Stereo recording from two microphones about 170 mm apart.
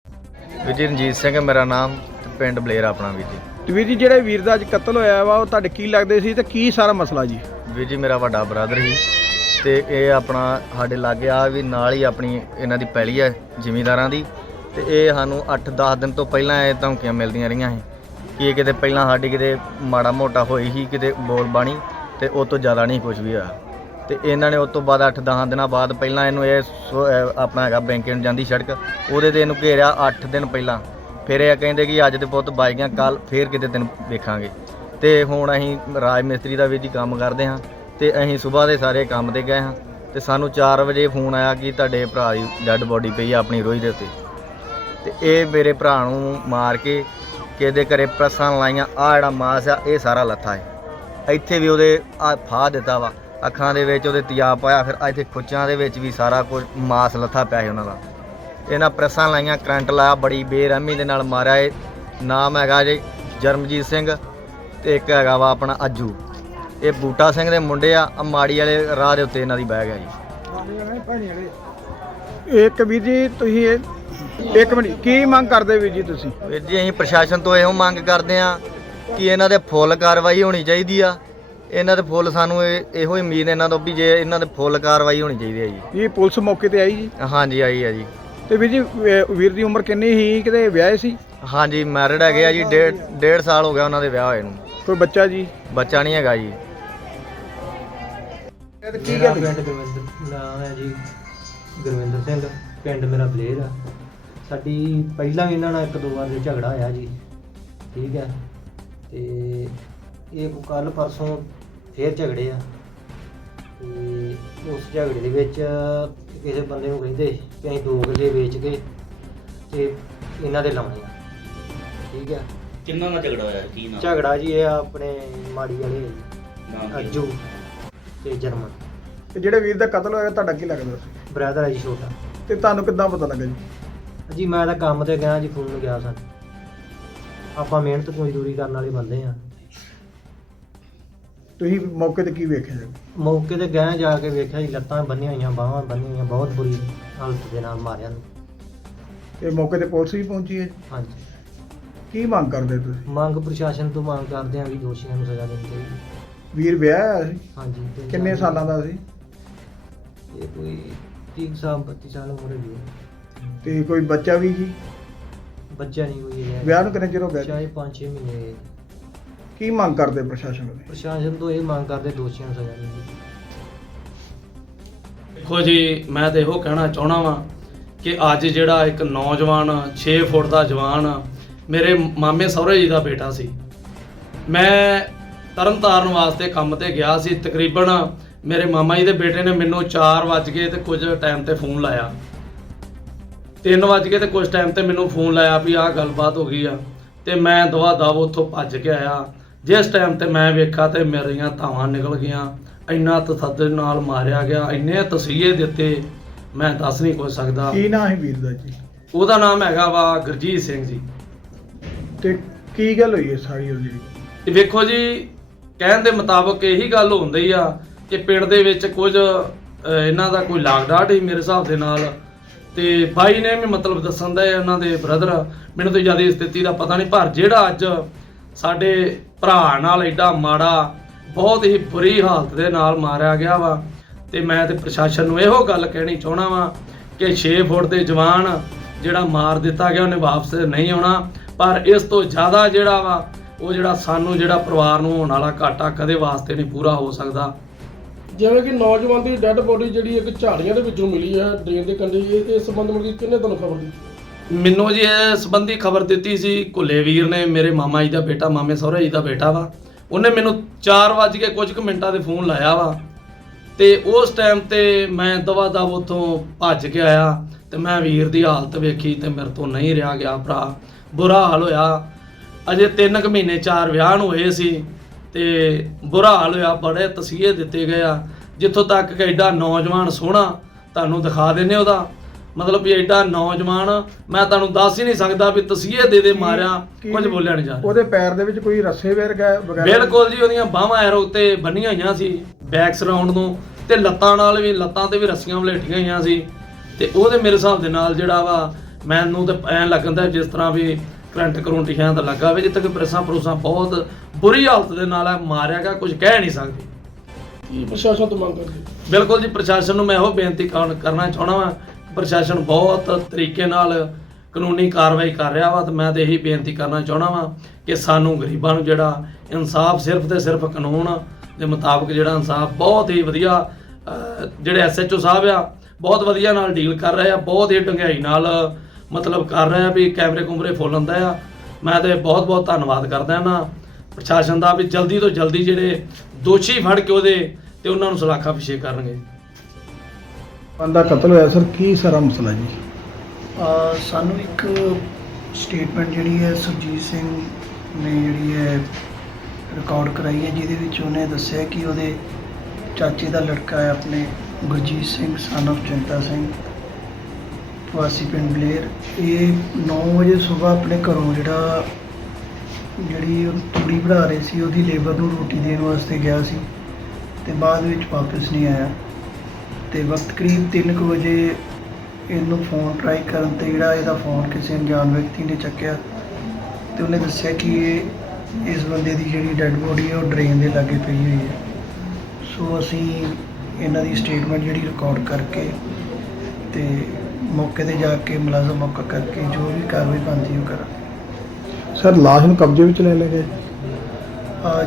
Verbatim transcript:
ਵੀਰ ਜੀ ਰਣਜੀਤ ਸਿੰਘ ਮੇਰਾ ਨਾਮ ਤੇ ਪਿੰਡ ਬਲੇਰ ਆਪਣਾ ਵੀਰ ਜੀ। ਵੀਰ ਜੀ ਜਿਹੜਾ ਵੀਰ ਦਾ ਅੱਜ ਕਤਲ ਹੋਇਆ ਵਾ ਉਹ ਤੁਹਾਡੇ ਕੀ ਲੱਗਦੇ ਸੀ ਤੇ ਕੀ ਸਾਰਾ ਮਸਲਾ ਜੀ? ਵੀਰ ਜੀ ਮੇਰਾ ਵੱਡਾ ਬ੍ਰਦਰ ਸੀ ਤੇ ਇਹ ਆਪਣਾ ਸਾਡੇ ਲਾਗੇ ਆ ਵੀ ਨਾਲ ਹੀ ਆਪਣੀ ਇਹਨਾਂ ਦੀ ਪੈਲੀ ਹੈ ਜ਼ਿਮੀਂਦਾਰਾਂ ਦੀ ਤੇ ਇਹ ਸਾਨੂੰ ਅੱਠ ਦਸ ਦਿਨ ਤੋਂ ਪਹਿਲਾਂ ਇਹ ਧਮਕੀਆਂ ਮਿਲਦੀਆਂ ਰਹੀਆਂ ਸੀ ਕਿ ਇਹ ਕਿਤੇ ਪਹਿਲਾਂ ਸਾਡੀ ਕਿਤੇ ਮਾੜਾ ਮੋਟਾ ਹੋਈ ਸੀ ਕਿਤੇ ਬੋਲ ਬਾਣੀ ਤੇ ਉਹ ਤੋਂ ਜ਼ਿਆਦਾ ਨਹੀਂ ਕੁਝ ਵੀ ਹੋਇਆ ਤੇ ਇਹਨਾਂ ਨੇ ਉਸ ਤੋਂ ਬਾਅਦ ਅੱਠ ਦਸ ਦਿਨਾਂ ਬਾਅਦ ਪਹਿਲਾਂ ਇਹਨੂੰ ਇਹ ਆਪਣਾ ਹੈਗਾ ਬੈਂਕੇ ਨੂੰ ਜਾਂਦੀ ਸੜਕ ਉਹਦੇ 'ਤੇ ਇਹਨੂੰ ਘੇਰਿਆ ਅੱਠ ਦਿਨ ਪਹਿਲਾਂ। ਫਿਰ ਇਹ ਕਹਿੰਦੇ ਕਿ ਅੱਜ ਦੇ ਪੁੱਤ ਬਾਈ ਗਿਆ ਕੱਲ੍ਹ ਫਿਰ ਕਿਤੇ ਦਿਨ ਵੇਖਾਂਗੇ। ਅਤੇ ਹੁਣ ਅਸੀਂ ਰਾਜ ਮਿਸਤਰੀ ਦਾ ਵੀ ਜੀ ਕੰਮ ਕਰਦੇ ਹਾਂ ਅਤੇ ਅਸੀਂ ਸੁਬਾਹ ਦੇ ਸਾਰੇ ਕੰਮ 'ਤੇ ਗਏ ਹਾਂ ਅਤੇ ਸਾਨੂੰ ਚਾਰ ਵਜੇ ਫੋਨ ਆਇਆ ਕਿ ਤੁਹਾਡੇ ਭਰਾ ਦੀ ਡੈੱਡ ਬੋਡੀ ਪਈ ਆ ਆਪਣੀ ਰੋਈ ਦੇ ਉੱਤੇ ਅਤੇ ਇਹ ਮੇਰੇ ਭਰਾ ਨੂੰ ਮਾਰ ਕੇ ਕਿਹਦੇ ਘਰੇ ਪ੍ਰੈਸਾਂ ਲਾਈਆਂ। ਆਹ ਜਿਹੜਾ ਮਾਸ ਆ ਇਹ ਸਾਰਾ ਲੱਥਾ ਹੈ, ਇੱਥੇ ਵੀ ਉਹਦੇ ਆ ਫਾਹ ਦਿੱਤਾ ਵਾ, ਅੱਖਾਂ ਦੇ ਵਿੱਚ ਉਹਦੇ ਤਿਆਬ ਪਾਇਆ, ਫਿਰ ਇੱਥੇ ਖੁੱਚਾਂ ਦੇ ਵਿੱਚ ਵੀ ਸਾਰਾ ਕੁਝ ਮਾਸ ਲੱਥਾ ਪਿਆ ਸੀ ਉਹਨਾਂ ਦਾ। ਇਹਨਾਂ ਪ੍ਰੈਸਾਂ ਲਾਈਆਂ, ਕਰੰਟ ਲਾਇਆ, ਬੜੀ ਬੇਰਹਿਮੀ ਦੇ ਨਾਲ ਮਾਰਿਆ। ਇਹ ਨਾਮ ਹੈਗਾ ਜੀ ਜਰਮਜੀਤ ਸਿੰਘ ਅਤੇ ਇੱਕ ਹੈਗਾ ਵਾ ਆਪਣਾ ਅੱਜੂ। ਇਹ ਬੂਟਾ ਸਿੰਘ ਦੇ ਮੁੰਡੇ ਆ, ਮਾੜੀ ਵਾਲੇ ਰਾਹ ਦੇ ਉੱਤੇ ਇਹਨਾਂ ਦੀ ਬਹਿ ਗਿਆ ਜੀ। ਇੱਕ ਵੀਰ ਜੀ ਤੁਸੀਂ ਇੱਕ ਮਿੰਟ ਕੀ ਮੰਗ ਕਰਦੇ ਵੀਰ ਜੀ ਤੁਸੀਂ? ਵੀਰ ਜੀ ਅਸੀਂ ਪ੍ਰਸ਼ਾਸਨ ਤੋਂ ਇਹੋ ਮੰਗ ਕਰਦੇ ਹਾਂ ਕਿ ਇਹਨਾਂ ਦੇ ਫੁੱਲ ਕਾਰਵਾਈ ਹੋਣੀ ਚਾਹੀਦੀ ਆ। ਇਹਨਾਂ ਦੇ ਫੁੱਲ ਸਾਨੂੰ ਇਹ ਇਹੋ ਹੀ ਉਮੀਦ ਇਹਨਾਂ ਤੋਂ ਵੀ ਜੇ ਇਹਨਾਂ ਦੇ ਫੁੱਲ ਕਾਰਵਾਈ ਹੋਣੀ ਚਾਹੀਦੀ ਹੈ ਜੀ। ਇਹ ਪੁਲਿਸ ਮੌਕੇ 'ਤੇ ਆਈ ਜੀ? ਹਾਂਜੀ ਆਈ ਹੈ ਜੀ। ਅਤੇ ਵੀਰ ਜੀ ਵੀਰ ਦੀ ਉਮਰ ਕਿੰਨੀ ਸੀ, ਕਿਤੇ ਵਿਆਹੇ ਸੀ? ਹਾਂਜੀ ਮੈਰਿਡ ਹੈਗੇ ਆ ਜੀ, ਡੇਢ ਡੇਢ ਸਾਲ ਹੋ ਗਿਆ ਉਹਨਾਂ ਦੇ ਵਿਆਹ ਹੋਏ ਨੂੰ। ਕੋਈ ਬੱਚਾ ਜੀ? ਬੱਚਾ ਨਹੀਂ ਹੈਗਾ ਜੀ। ਕੀ ਗੱਲ? ਪਿੰਡ ਗੁਰਵਿੰਦਰ ਨਾਮ ਹੈ ਜੀ, ਗੁਰਵਿੰਦਰ ਸਿੰਘ, ਪਿੰਡ ਮੇਰਾ ਬਲੇਰ ਆ। ਸਾਡੀ ਪਹਿਲਾਂ ਵੀ ਇਹਨਾਂ ਨਾਲ ਇੱਕ ਦੋ ਵਾਰ ਝਗੜਾ ਹੋਇਆ ਜੀ, ਠੀਕ ਹੈ। ਅਤੇ ਇਹ ਕੱਲ੍ਹ ਪਰਸੋਂ ਫੇਰ ਝਗੜੇ ਆ ਅਤੇ ਉਸ ਝਗੜੇ ਦੇ ਵਿੱਚ ਕਿਸੇ ਬੰਦੇ ਨੂੰ ਕਹਿੰਦੇ ਕਿ ਅਸੀਂ ਦੋ ਕਿੱਲੇ ਵੇਚ ਕੇ ਅਤੇ ਇਹਨਾਂ ਦੇ ਲਾਉਣੇ ਆ, ਠੀਕ ਹੈ। ਕਿੰਨਾ ਦਾ ਝਗੜਾ ਹੋਇਆ? ਕੀ ਨਾਮ? ਝਗੜਾ ਜੀ ਇਹ ਆਪਣੇ ਮਾੜੀ ਵਾਲੇ ਅੱਜੂ ਅਤੇ ਜਰਮਨ। ਅਤੇ ਜਿਹੜੇ ਵੀਰ ਦਾ ਕਤਲ ਹੋਇਆ ਤੁਹਾਡਾ ਕੀ ਲੱਗਦਾ? ਬ੍ਰਦਰ ਹੈ ਜੀ ਛੋਟਾ। ਅਤੇ ਤੁਹਾਨੂੰ ਕਿੱਦਾਂ ਪਤਾ ਲੱਗਾ ਜੀ? ਜੀ ਮੈਂ ਤਾਂ ਕੰਮ 'ਤੇ ਗਿਆ ਜੀ, ਫੋਨ ਗਿਆ ਸਨ। ਆਪਾਂ ਮਿਹਨਤ ਮਜ਼ਦੂਰੀ ਕਰਨ ਵਾਲੇ ਬੰਦੇ ਹਾਂ। ਤੁਸੀਂ ਮੌਕੇ 'ਤੇ ਕੀ ਵੇਖਿਆ? ਮੌਕੇ 'ਤੇ ਗਏ ਜਾ ਕੇ ਵੇਖਿਆ ਜੀ ਲੱਤਾਂ ਬੰਨੀਆਂ ਹੋਈਆਂ, ਬਾਹਾਂ ਬੰਨੀਆਂ ਹੋਈਆਂ, ਬਹੁਤ ਬੁਰੀ ਹਾਲਤ ਦੇ ਨਾਲ ਮਾਰਿਆ ਨੂੰ। ਇਹ ਮੌਕੇ 'ਤੇ ਪੁਲਿਸ ਵੀ ਪਹੁੰਚੀ ਹੈ? ਹਾਂਜੀ। ਕੀ ਮੰਗ ਕਰਦੇ ਤੁਸੀਂ? ਮੰਗ ਪ੍ਰਸ਼ਾਸਨ ਤੋਂ ਮੰਗ ਕਰਦੇ ਹਾਂ ਵੀ ਦੋਸ਼ੀਆਂ ਨੂੰ ਸਜ਼ਾ ਦੇਣੀ ਚਾਹੀਦੀ। ਵੀਰ ਵਿਆਹਿਆ ਸੀ? ਹਾਂਜੀ। ਕਿੰਨੇ ਸਾਲਾਂ ਦਾ ਸੀ? ਇਹ ਕੋਈ ਤੀਹ ਸਾਲ ਬੱਤੀ ਸਾਲ ਉਮਰ ਹੈਗੀ। ਅਤੇ ਕੋਈ ਬੱਚਾ ਵੀ ਸੀ? ਬੱਚਾ ਨਹੀਂ ਕੋਈ ਹੈ। ਵਿਆਹ ਨੂੰ ਕਿੰਨੇ ਚਿਰ ਹੋ ਗਿਆ? ਚਾਹੇ ਪੰਜ ਛੇ ਮਹੀਨੇ। ਕੀ ਮੰਗ ਕਰਦੇ ਪ੍ਰਸ਼ਾਸਨ ਤੋਂ? ਪ੍ਰਸ਼ਾਸਨ ਤੋਂ ਇਹ ਮੰਗ ਕਰਦੇ ਦੋਸ਼ੀਆਂ ਨੂੰ ਸਜ਼ਾ ਮਿਲੇ। ਦੇਖੋ ਜੀ ਮੈਂ ਤਾਂ ਇਹੋ ਕਹਿਣਾ ਚਾਹੁੰਦਾ ਵਾਂ ਕਿ ਅੱਜ ਜਿਹੜਾ ਇੱਕ ਨੌਜਵਾਨ ਛੇ ਫੁੱਟ ਦਾ ਜਵਾਨ ਮੇਰੇ ਮਾਮੇ ਸਹੁਰੇ ਜੀ ਦਾ ਬੇਟਾ ਸੀ। ਮੈਂ ਤਰਨ ਤਾਰਨ ਵਾਸਤੇ ਕੰਮ 'ਤੇ ਗਿਆ ਸੀ। ਤਕਰੀਬਨ ਮੇਰੇ ਮਾਮਾ ਜੀ ਦੇ ਬੇਟੇ ਨੇ ਮੈਨੂੰ ਚਾਰ ਵੱਜ ਕੇ ਤੇ ਕੁਝ ਟਾਈਮ 'ਤੇ ਫੋਨ ਲਾਇਆ, ਤਿੰਨ ਵੱਜ ਕੇ ਤੇ ਕੁਝ ਟਾਈਮ 'ਤੇ ਮੈਨੂੰ ਫੋਨ ਲਾਇਆ ਵੀ ਆਹ ਗੱਲਬਾਤ ਹੋ ਗਈ ਆ। ਅਤੇ ਮੈਂ ਦਵਾ ਦਵ ਉੱਥੋਂ ਭੱਜ ਕੇ ਆਇਆ। ਜਿਸ ਟਾਈਮ 'ਤੇ ਮੈਂ ਵੇਖਿਆ ਤਾਂ ਮੇਰੀਆਂ ਧਾਵਾਂ ਨਿਕਲ ਗਈਆਂ, ਇੰਨਾ ਤਸੱਦਦ ਨਾਲ ਮਾਰਿਆ ਗਿਆ, ਇੰਨੇ ਤਸੀਹੇ ਦਿੱਤੇ ਮੈਂ ਦੱਸ ਨਹੀਂ ਕੁਝ ਸਕਦਾ। ਕੀ ਨਾਮ ਹੈ ਵੀਰ ਦਾ ਜੀ? ਉਹਦਾ ਨਾਮ ਹੈਗਾ ਵਾ ਗੁਰਜੀਤ ਸਿੰਘ ਜੀ। ਤੇ ਕੀ ਗੱਲ ਹੋਈ ਹੈ ਸਾਰੀ ਉਹਦੀ? ਤੇ ਵੇਖੋ ਜੀ, ਕਹਿਣ ਦੇ ਮੁਤਾਬਕ ਇਹੀ ਗੱਲ ਹੁੰਦੀ ਆ ਕਿ ਪਿੰਡ ਦੇ ਵਿੱਚ ਕੁਝ ਇਹਨਾਂ ਦਾ ਕੋਈ ਲਾਗਡਾਟ ਹੀ ਮੇਰੇ ਹਿਸਾਬ ਦੇ ਨਾਲ, ਤੇ ਬਾਈ ਨੇ ਵੀ ਮਤਲਬ ਦੱਸਣ ਦਾ ਇਹਨਾਂ ਦੇ ਬ੍ਰਦਰ, ਮੈਨੂੰ ਤਾਂ ਜ਼ਿਆਦਾ ਸਥਿਤੀ ਦਾ ਪਤਾ ਨਹੀਂ, ਪਰ ਜਿਹੜਾ ਅੱਜ ਸਾਡੇ ਭਰਾ ਨਾਲ ਐਡਾ ਮਾੜਾ ਬਹੁਤ ਹੀ ਬੁਰੀ ਹਾਲਤ ਦੇ ਨਾਲ ਮਾਰਿਆ ਗਿਆ ਵਾ, ਤੇ ਮੈਂ ਤੇ ਪ੍ਰਸ਼ਾਸਨ ਨੂੰ ਇਹੋ ਗੱਲ ਕਹਿਣੀ ਚਾਹੁੰਦਾ ਵਾ ਕਿ ਛੇ ਫੁੱਟ ਦੇ ਜਵਾਨ ਜਿਹੜਾ ਮਾਰ ਦਿੱਤਾ ਗਿਆ ਉਹਨੇ ਵਾਪਸ ਨਹੀਂ ਆਉਣਾ, ਪਰ ਇਸ ਤੋਂ ਜ਼ਿਆਦਾ ਜਿਹੜਾ ਵਾ ਉਹ ਜਿਹੜਾ ਸਾਨੂੰ ਜਿਹੜਾ ਪਰਿਵਾਰ ਨੂੰ ਹੋਣ ਵਾਲਾ ਘਾਟਾ ਕਦੇ ਵਾਸਤੇ ਨਹੀਂ ਪੂਰਾ ਹੋ ਸਕਦਾ। ਜਿਵੇਂ ਕਿ ਨੌਜਵਾਨ ਦੀ ਡੈੱਡ ਬੋਡੀ ਜਿਹੜੀ ਇੱਕ ਝਾੜੀਆਂ ਦੇ ਵਿੱਚੋਂ ਮਿਲੀ ਹੈ ਡਰੇਨ ਦੇ ਕੰਢੇ, ਇਸ ਸੰਬੰਧ ਵਿੱਚ ਕਿੰਨੇ ਤੁਹਾਨੂੰ ਖਬਰ ਦਿੱਤੀ? ਮੈਨੂੰ ਜੀ ਇਹ ਸੰਬੰਧੀ ਖਬਰ ਦਿੱਤੀ ਸੀ ਘੁੱਲੇ ਵੀਰ ਨੇ, ਮੇਰੇ ਮਾਮਾ ਜੀ ਦਾ ਬੇਟਾ, ਮਾਮੇ ਸਹੁਰੇ ਜੀ ਦਾ ਬੇਟਾ ਵਾ, ਉਹਨੇ ਮੈਨੂੰ ਚਾਰ ਵੱਜ ਕੇ ਕੁਝ ਕੁ ਮਿੰਟਾਂ ਦੇ ਫੋਨ ਲਾਇਆ ਵਾ, ਤੇ ਉਸ ਟਾਈਮ ਤੇ ਮੈਂ ਦਵਾ ਦਵ ਉੱਥੋਂ ਭੱਜ ਕੇ ਆਇਆ, ਤੇ ਮੈਂ ਵੀਰ ਦੀ ਹਾਲਤ ਵੇਖੀ ਤੇ ਮੇਰੇ ਤੋਂ ਨਹੀਂ ਰਿਹਾ ਗਿਆ ਭਰਾ, ਬੁਰਾ ਹਾਲ ਹੋਇਆ। ਅਜੇ ਤਿੰਨ ਕੁ ਮਹੀਨੇ ਚਾਰ ਵਿਆਹ ਨੂੰ ਹੋਏ ਸੀ ਤੇ ਬੁਰਾ ਹਾਲ ਹੋਇਆ, ਬੜੇ ਤਸੀਹੇ ਦਿੱਤੇ ਗਏ ਆ, ਜਿੱਥੋਂ ਤੱਕ ਕਿ ਐਡਾ ਨੌਜਵਾਨ ਸੋਹਣਾ ਤੁਹਾਨੂੰ ਦਿਖਾ ਦਿੰਦੇ ਉਹਦਾ ਮਤਲਬ ਵੀ ਐਡਾ ਨੌਜਵਾਨ ਮੈਂ ਤੁਹਾਨੂੰ ਦੱਸ ਹੀ ਨਹੀਂ ਸਕਦਾ ਵੀ ਤਸੀਹੇ ਦੇ ਦੇ ਮਾਰਿਆ, ਕੁਝ ਬੋਲਿਆ ਨਹੀਂ ਜਾ। ਉਹਦੇ ਪੈਰ ਦੇ ਵਿੱਚ ਕੋਈ ਰੱਸੇ ਵਗੈਰਾ? ਬਿਲਕੁਲ ਜੀ, ਉਹਦੀਆਂ ਬਾਹਾਂ ਐਰੋ ਤੇ ਬੰਨੀਆਂ ਹੋਈਆਂ ਸੀ ਬੈਕ ਸਰਾਊਂਡ ਨੂੰ, ਤੇ ਲੱਤਾਂ ਨਾਲ ਵੀ, ਲੱਤਾਂ ਤੇ ਵੀ ਰੱਸੀਆਂ ਵਲੇਟੀਆਂ ਹੋਈਆਂ ਸੀ, ਤੇ ਉਹਦੇ ਮੇਰੇ ਹਿਸਾਬ ਦੇ ਨਾਲ ਜਿਹੜਾ ਵਾ ਮੈਨੂੰ ਤਾਂ ਐਂ ਲੱਗਦਾ ਜਿਸ ਤਰ੍ਹਾਂ ਵੀ ਕਰੰਟ ਕਰੰਟ ਸ਼ਾਇਦ ਲੱਗਾ ਹੋਵੇ, ਜਿੱਥੇ ਕਿ ਪ੍ਰੈਸਾਂ ਪਰੂਸਾਂ ਬਹੁਤ ਬੁਰੀ ਹਾਲਤ ਦੇ ਨਾਲ ਮਾਰਿਆ ਗਿਆ, ਕੁਝ ਕਹਿ ਨਹੀਂ ਸਕਦੇ। ਕੀ ਪ੍ਰਸ਼ਾਸਨ ਤੋਂ ਮੰਗ ਕਰਦੇ? ਬਿਲਕੁਲ ਜੀ, ਪ੍ਰਸ਼ਾਸਨ ਨੂੰ ਮੈਂ ਇਹੋ ਬੇਨਤੀ ਕਰਨਾ ਚਾਹੁੰਦਾ ਵਾਂ, ਪ੍ਰਸ਼ਾਸਨ ਬਹੁਤ ਤਰੀਕੇ ਨਾਲ ਕਾਨੂੰਨੀ ਕਾਰਵਾਈ ਕਰ ਰਿਹਾ ਵਾ, ਤੇ ਮੈਂ ਤਾਂ ਇਹੀ ਬੇਨਤੀ ਕਰਨਾ ਚਾਹੁੰਦਾ ਵਾਂ ਕਿ ਸਾਨੂੰ ਗਰੀਬਾਂ ਨੂੰ ਜਿਹੜਾ ਇਨਸਾਫ ਸਿਰਫ ਤੇ ਸਿਰਫ ਕਾਨੂੰਨ ਦੇ ਮੁਤਾਬਕ ਜਿਹੜਾ ਇਨਸਾਫ ਬਹੁਤ ਹੀ ਵਧੀਆ, ਜਿਹੜੇ ਐਸ ਐਚ ਓ ਸਾਹਿਬ ਆ ਬਹੁਤ ਵਧੀਆ ਨਾਲ ਡੀਲ ਕਰ ਰਹੇ ਆ, ਬਹੁਤ ਹੀ ਡੂੰਘਾਈ ਨਾਲ ਮਤਲਬ ਕਰ ਰਹੇ ਆ ਵੀ ਕੈਮਰੇ ਕੁਮਰੇ ਫੁੱਲ ਹੁੰਦਾ ਆ। ਮੈਂ ਤਾਂ ਬਹੁਤ ਬਹੁਤ ਧੰਨਵਾਦ ਕਰਦਾ ਨਾ ਪ੍ਰਸ਼ਾਸਨ ਦਾ ਵੀ ਜਲਦੀ ਤੋਂ ਜਲਦੀ ਜਿਹੜੇ ਦੋਸ਼ੀ ਫੜ ਕੇ ਉਹਦੇ ਤੇ ਉਹਨਾਂ ਨੂੰ ਸਲਾਖਾਂ ਪਿੱਛੇ ਕਰਨਗੇ। ਬੰਦਾ ਕਤਲ ਹੋਇਆ ਸਰ, ਕੀ ਸਾਰਾ ਮਸਲਾ ਜੀ? ਸਾਨੂੰ ਇੱਕ ਸਟੇਟਮੈਂਟ ਜਿਹੜੀ ਹੈ ਸੁਰਜੀਤ ਸਿੰਘ ਨੇ ਜਿਹੜੀ ਹੈ ਰਿਕਾਰਡ ਕਰਾਈ ਹੈ, ਜਿਹਦੇ ਵਿੱਚ ਉਹਨੇ ਦੱਸਿਆ ਕਿ ਉਹਦੇ ਚਾਚੇ ਦਾ ਲੜਕਾ ਹੈ ਆਪਣੇ ਗੁਰਜੀਤ ਸਿੰਘ ਸਨ ਆਫ ਚਿੰਤਾ ਸਿੰਘ ਵਾਸੀ ਪਿੰਡ ਬਲੇਰ, ਇਹ ਨੌ ਵਜੇ ਸੁਬਾਹ ਆਪਣੇ ਘਰੋਂ ਜਿਹੜਾ ਜਿਹੜੀ ਤੂੜੀ ਬਣਾ ਰਹੇ ਸੀ ਉਹਦੀ ਲੇਬਰ ਨੂੰ ਰੋਟੀ ਦੇਣ ਵਾਸਤੇ ਗਿਆ ਸੀ, ਅਤੇ ਬਾਅਦ ਵਿੱਚ ਵਾਪਸ ਨਹੀਂ ਆਇਆ, ਅਤੇ ਵਕਤ ਕਰੀਬ ਤਿੰਨ ਕੁ ਵਜੇ ਇਹਨੂੰ ਫੋਨ ਟਰਾਈ ਕਰਨ 'ਤੇ ਜਿਹੜਾ ਇਹਦਾ ਫੋਨ ਕਿਸੇ ਅਣਜਾਣ ਵਿਅਕਤੀ ਨੇ ਚੱਕਿਆ, ਅਤੇ ਉਹਨੇ ਦੱਸਿਆ ਕਿ ਇਹ ਇਸ ਬੰਦੇ ਦੀ ਜਿਹੜੀ ਡੈੱਡ ਬੋਡੀ ਹੈ ਉਹ ਡਰੇਨ ਦੇ ਲਾਗੇ ਪਈ ਹੋਈ ਹੈ। ਸੋ ਅਸੀਂ ਇਹਨਾਂ ਦੀ ਸਟੇਟਮੈਂਟ ਜਿਹੜੀ ਰਿਕਾਰਡ ਕਰਕੇ ਅਤੇ ਮੌਕੇ 'ਤੇ ਜਾ ਕੇ ਮੁਲਾਜ਼ਮ ਮੌਕਾ ਕਰਕੇ ਜੋ ਵੀ ਕਾਰਵਾਈ ਬਣਦੀ ਉਹ ਕਰਾਂਗੇ। ਸਰ ਲਾਸ਼ ਨੂੰ ਕਬਜ਼ੇ ਵਿੱਚ ਲੈ ਲਿਆ ਗਿਆ?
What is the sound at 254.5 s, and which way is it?
Speech, centre (ahead or behind).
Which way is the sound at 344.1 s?
5° right (ahead or behind).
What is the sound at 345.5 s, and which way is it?
Speech, 10° left (ahead or behind).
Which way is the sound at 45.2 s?
5° left (ahead or behind).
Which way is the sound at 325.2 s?
5° left (ahead or behind).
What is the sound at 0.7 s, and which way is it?
Speech, 5° left (ahead or behind).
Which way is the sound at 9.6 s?
5° left (ahead or behind).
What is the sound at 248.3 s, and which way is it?
Speech, 40° right (ahead or behind).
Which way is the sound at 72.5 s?
5° right (ahead or behind).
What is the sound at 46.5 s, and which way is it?
Speech, 5° left (ahead or behind).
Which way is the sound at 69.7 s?
5° left (ahead or behind).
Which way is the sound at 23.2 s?
5° left (ahead or behind).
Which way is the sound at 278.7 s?
Centre (ahead or behind).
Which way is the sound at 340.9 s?
10° right (ahead or behind).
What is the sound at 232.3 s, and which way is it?
A man's voice, 5° left (ahead or behind).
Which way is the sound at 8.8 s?
75° left (ahead or behind).